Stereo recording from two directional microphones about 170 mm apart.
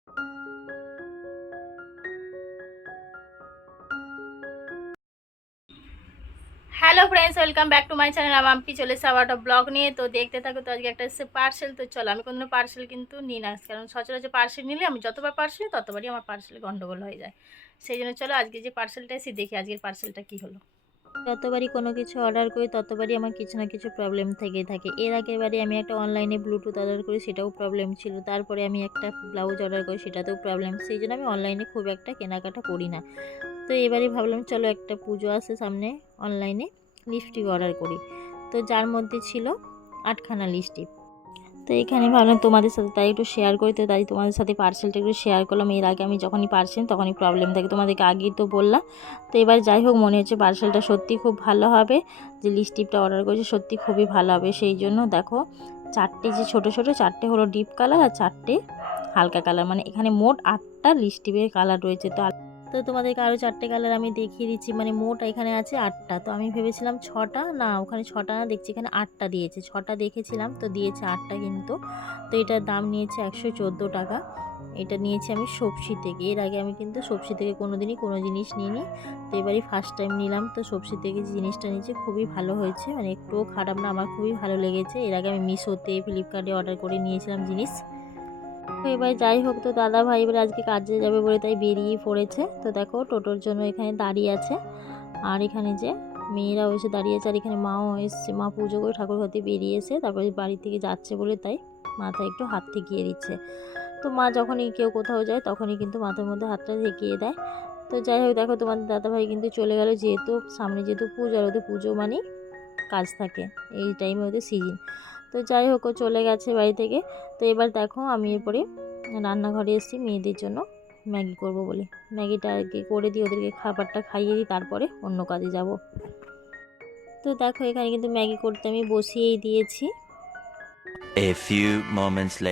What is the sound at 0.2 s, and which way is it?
Music, centre (ahead or behind).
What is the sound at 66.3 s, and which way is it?
Speech, 30° left (ahead or behind).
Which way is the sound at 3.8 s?
Centre (ahead or behind).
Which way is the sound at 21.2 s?
35° left (ahead or behind).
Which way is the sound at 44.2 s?
45° left (ahead or behind).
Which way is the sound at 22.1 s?
35° left (ahead or behind).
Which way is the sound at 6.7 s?
10° right (ahead or behind).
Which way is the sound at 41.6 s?
50° left (ahead or behind).